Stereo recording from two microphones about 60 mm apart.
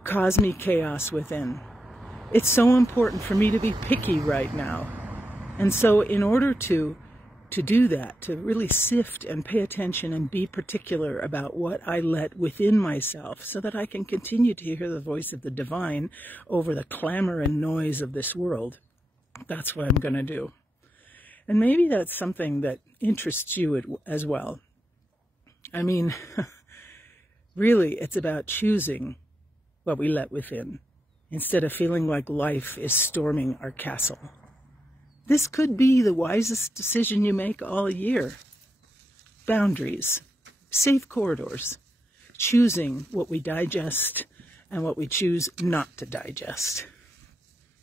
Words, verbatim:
cosmic chaos within. It's so important for me to be picky right now. And so in order to to do that, to really sift and pay attention and be particular about what I let within myself so that I can continue to hear the voice of the divine over the clamor and noise of this world, that's what I'm going to do. And maybe that's something that interests you as well. I mean, really, it's about choosing what we let within, instead of feeling like life is storming our castle. This could be the wisest decision you make all year. Boundaries, safe corridors, choosing what we digest and what we choose not to digest.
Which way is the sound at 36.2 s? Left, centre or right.
Left.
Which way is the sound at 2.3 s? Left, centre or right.
Left.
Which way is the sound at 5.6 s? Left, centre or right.
Left.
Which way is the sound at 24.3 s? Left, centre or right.
Left.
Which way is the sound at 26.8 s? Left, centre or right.
Left.